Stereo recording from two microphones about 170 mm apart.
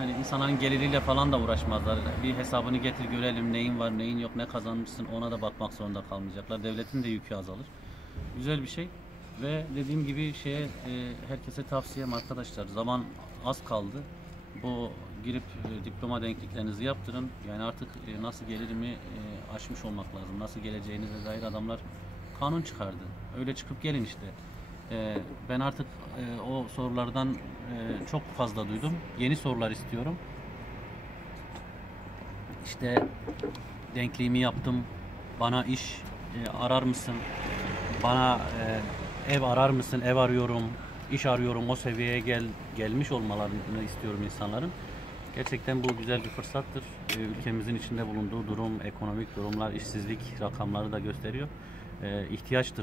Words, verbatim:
Yani insanların geliriyle falan da uğraşmazlar. Bir hesabını getir görelim, neyin var neyin yok, ne kazanmışsın, ona da bakmak zorunda kalmayacaklar. Devletin de yükü azalır. Güzel bir şey ve dediğim gibi şeye e, herkese tavsiyem arkadaşlar, zaman az kaldı. Bu girip e, diploma denkliklerinizi yaptırın. Yani artık e, nasıl gelirimi e, aşmış olmak lazım. Nasıl geleceğinize dair adamlar kanun çıkardı. Öyle çıkıp gelin işte. E, ben artık e, o sorulardan e, çok fazla duydum. Yeni sorular istiyorum. İşte denkliğimi yaptım. Bana iş e, arar mısın? Bana e, ev arar mısın? Ev arıyorum. İş arıyorum. O seviyeye gel gelmiş olmalarını istiyorum insanların. Gerçekten bu güzel bir fırsattır. E, ülkemizin içinde bulunduğu durum, ekonomik durumlar, işsizlik rakamları da gösteriyor. E, ihtiyaçtır.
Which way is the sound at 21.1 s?
30° left (ahead or behind).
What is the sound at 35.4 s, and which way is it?
Speech, 5° left (ahead or behind).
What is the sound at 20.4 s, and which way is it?
Speech, centre (ahead or behind).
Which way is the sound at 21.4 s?
5° left (ahead or behind).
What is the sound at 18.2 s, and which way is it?
Speech, centre (ahead or behind).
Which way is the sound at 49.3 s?
10° left (ahead or behind).